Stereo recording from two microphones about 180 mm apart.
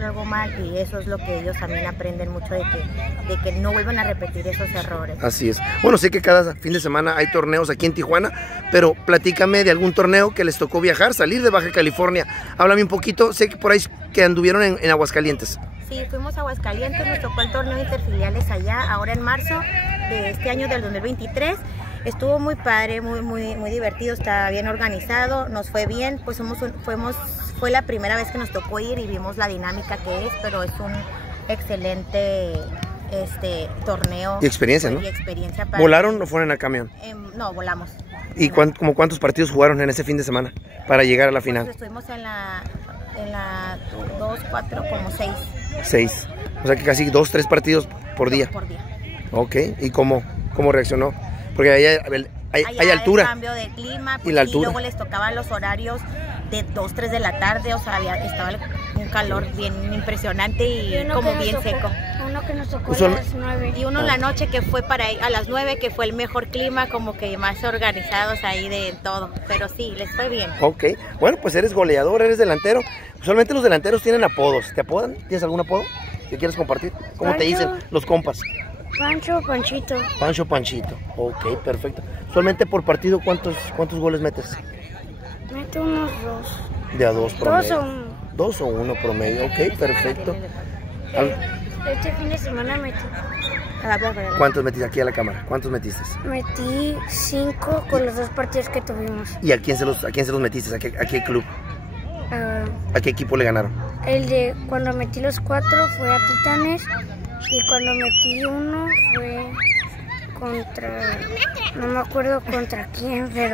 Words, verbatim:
algo mal, y eso es lo que ellos también aprenden mucho, de que, de que no vuelvan a repetir esos errores. Así es. Bueno, sé que cada fin de semana hay torneos aquí en Tijuana, pero platícame de algún torneo que les tocó viajar, salir de Baja California. Háblame un poquito, sé que por ahí que anduvieron en, en Aguascalientes. Sí, fuimos a Aguascalientes, nos tocó el torneo interfiliales allá, ahora en marzo de este año del dos mil veintitrés. Estuvo muy padre, muy muy muy divertido, está bien organizado, nos fue bien, pues somos un, fuimos, fue la primera vez que nos tocó ir y vimos la dinámica que es, pero es un excelente este torneo. Y experiencia, ¿no? Y experiencia para ¿Volaron o fueron en el camión? Eh, no, volamos. ¿Y cuánto, como cuántos partidos jugaron en ese fin de semana para llegar a la final? Pues estuvimos en la, en la dos, cuatro, como seis. Seis. O sea que casi dos, tres partidos por día. Por día. Ok, ¿y cómo, cómo reaccionó? Porque hay, hay, hay, hay altura. El cambio de clima, pues, y, la altura. Y luego les tocaban los horarios de dos, tres de la tarde, o sea, había, estaba un calor bien impresionante y, y como bien tocó, seco. Uno que nos tocó a las nueve. Y uno en oh. la noche que fue para a las nueve, que fue el mejor clima, como que más organizados ahí de todo. Pero sí, les fue bien. Ok, bueno, pues eres goleador, eres delantero. Solamente los delanteros tienen apodos. ¿Te apodan? ¿Tienes algún apodo que quieres compartir? ¿Cómo Pancho, te dicen los compas? Pancho, Panchito. Pancho, Panchito. Ok, perfecto. Solamente por partido, ¿cuántos, cuántos goles metes? Meto unos dos. De a dos promedio. Dos o uno. Dos o uno promedio, ok, perfecto. Al... Este fin de semana metí. ¿Cuántos metiste aquí a la cámara? ¿Cuántos metiste? Metí cinco con los dos partidos que tuvimos. ¿Y a quién se los, a quién se los metiste? ¿A qué, a qué club? Uh, ¿A qué equipo le ganaron? El de cuando metí los cuatro fue a Titanes. Y cuando metí uno fue contra, no me acuerdo contra quién, pero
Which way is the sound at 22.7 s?
5° left (ahead or behind).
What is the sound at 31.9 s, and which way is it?
Speech, 5° left (ahead or behind).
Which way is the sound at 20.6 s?
5° left (ahead or behind).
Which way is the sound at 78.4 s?
60° right (ahead or behind).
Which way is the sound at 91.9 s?
10° left (ahead or behind).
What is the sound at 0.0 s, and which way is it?
Speech, 10° left (ahead or behind).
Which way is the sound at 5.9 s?
Centre (ahead or behind).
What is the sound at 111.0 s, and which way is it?
A child's voice, 55° left (ahead or behind).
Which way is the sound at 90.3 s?
5° left (ahead or behind).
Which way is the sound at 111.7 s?
10° left (ahead or behind).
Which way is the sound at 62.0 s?
25° left (ahead or behind).